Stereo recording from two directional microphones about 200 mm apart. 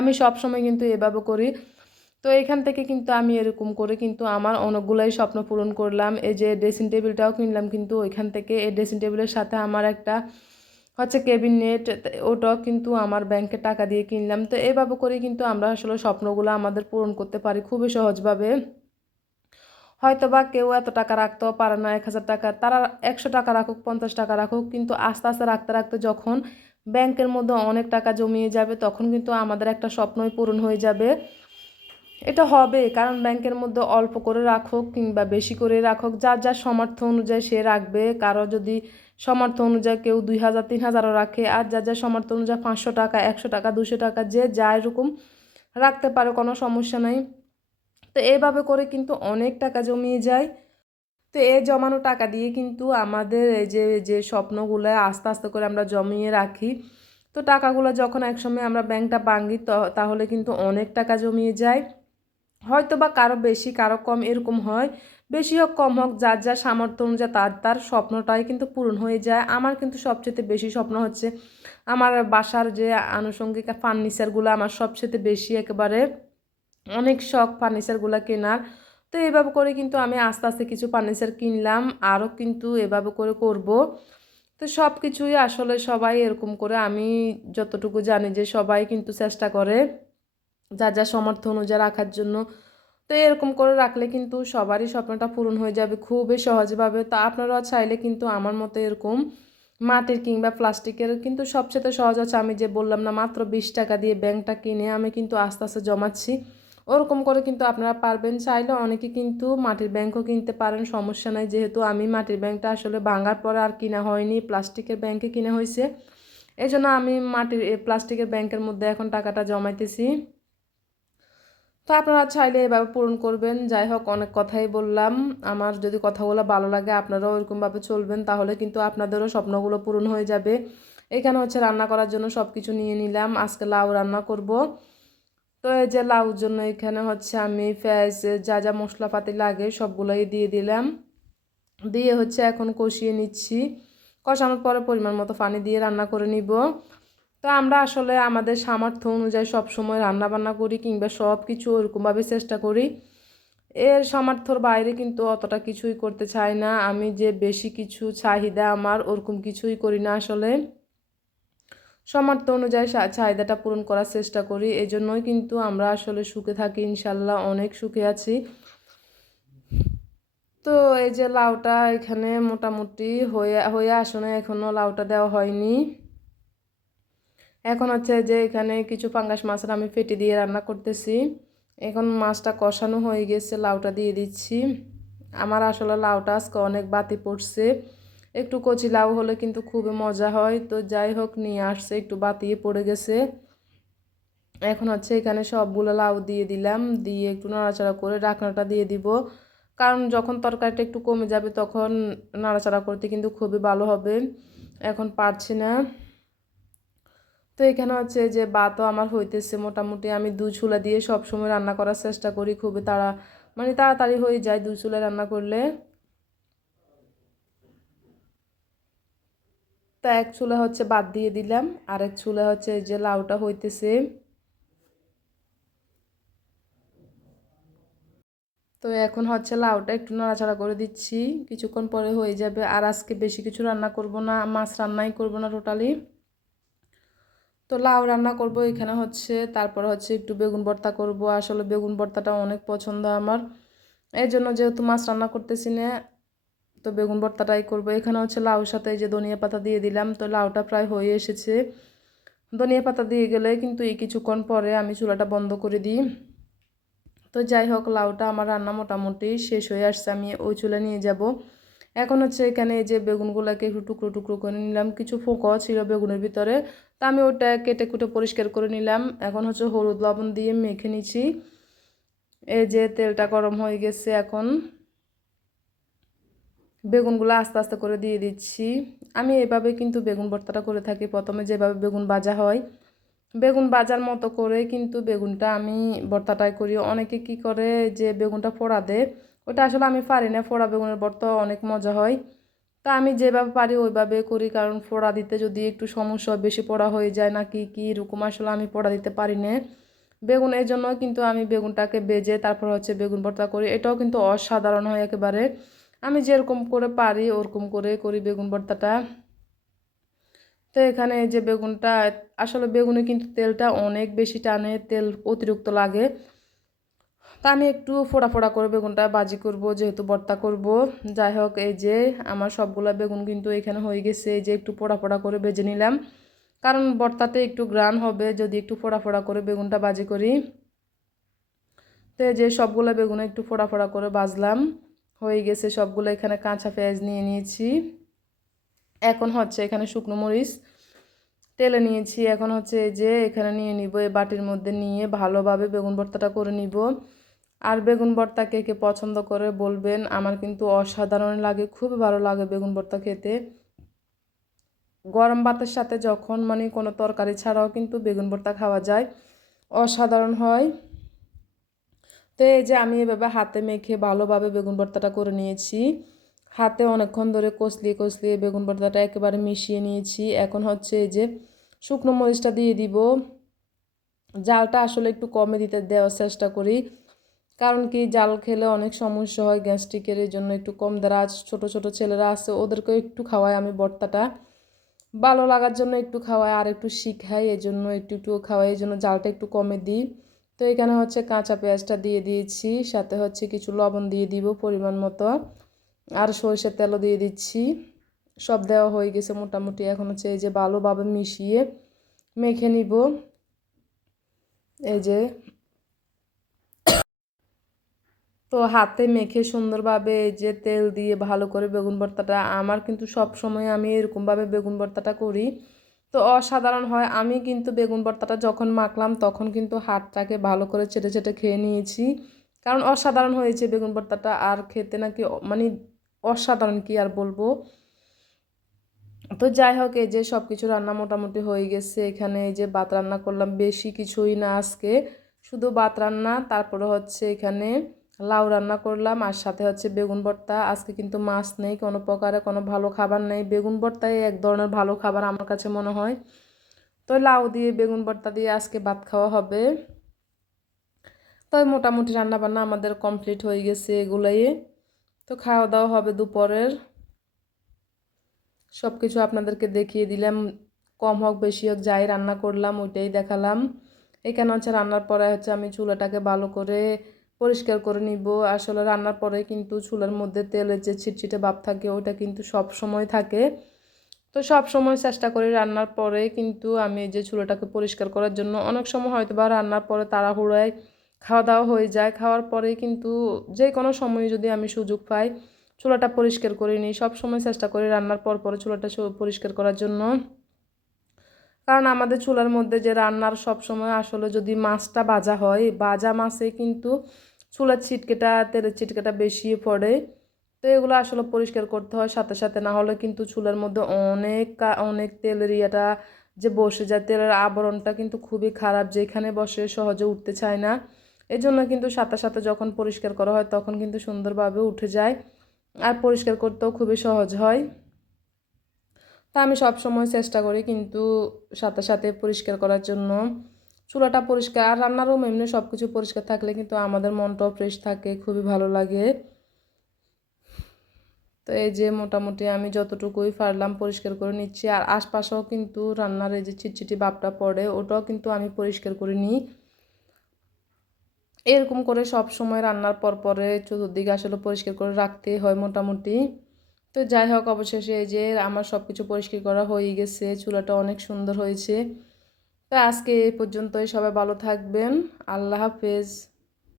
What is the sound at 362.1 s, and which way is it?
A woman's voice, 25° left (ahead or behind).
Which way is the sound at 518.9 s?
20° left (ahead or behind).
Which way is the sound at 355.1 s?
10° left (ahead or behind).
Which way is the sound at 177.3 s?
10° left (ahead or behind).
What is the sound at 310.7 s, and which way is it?
Speech, 10° left (ahead or behind).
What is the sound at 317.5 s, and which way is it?
Speech, 15° left (ahead or behind).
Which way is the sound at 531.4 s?
15° left (ahead or behind).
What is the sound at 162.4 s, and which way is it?
A woman's voice, 10° left (ahead or behind).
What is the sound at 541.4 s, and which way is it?
A woman's voice, 20° left (ahead or behind).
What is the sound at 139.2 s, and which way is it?
A woman's voice, 15° left (ahead or behind).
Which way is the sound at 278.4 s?
10° left (ahead or behind).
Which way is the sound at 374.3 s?
25° left (ahead or behind).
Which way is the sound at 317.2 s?
5° left (ahead or behind).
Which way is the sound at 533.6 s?
15° left (ahead or behind).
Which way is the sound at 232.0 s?
20° left (ahead or behind).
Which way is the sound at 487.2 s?
5° left (ahead or behind).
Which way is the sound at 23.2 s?
10° left (ahead or behind).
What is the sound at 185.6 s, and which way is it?
A woman's voice, 15° left (ahead or behind).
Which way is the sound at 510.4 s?
10° left (ahead or behind).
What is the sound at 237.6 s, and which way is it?
A woman's voice, 20° left (ahead or behind).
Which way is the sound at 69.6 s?
10° left (ahead or behind).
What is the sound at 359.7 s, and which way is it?
A woman's voice, 25° left (ahead or behind).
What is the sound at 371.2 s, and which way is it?
Speech, 20° left (ahead or behind).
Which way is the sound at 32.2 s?
10° left (ahead or behind).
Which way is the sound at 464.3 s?
20° left (ahead or behind).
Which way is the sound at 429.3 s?
10° left (ahead or behind).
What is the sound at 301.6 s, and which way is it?
Speech, 10° left (ahead or behind).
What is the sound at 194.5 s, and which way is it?
A woman's voice, 10° left (ahead or behind).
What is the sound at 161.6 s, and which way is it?
Clicking, 10° left (ahead or behind).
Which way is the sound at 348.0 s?
5° left (ahead or behind).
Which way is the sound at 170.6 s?
15° left (ahead or behind).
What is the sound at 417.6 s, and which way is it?
A woman's voice, 15° left (ahead or behind).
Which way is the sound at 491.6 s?
10° left (ahead or behind).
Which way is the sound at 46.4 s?
5° left (ahead or behind).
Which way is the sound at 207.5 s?
15° left (ahead or behind).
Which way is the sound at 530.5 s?
20° left (ahead or behind).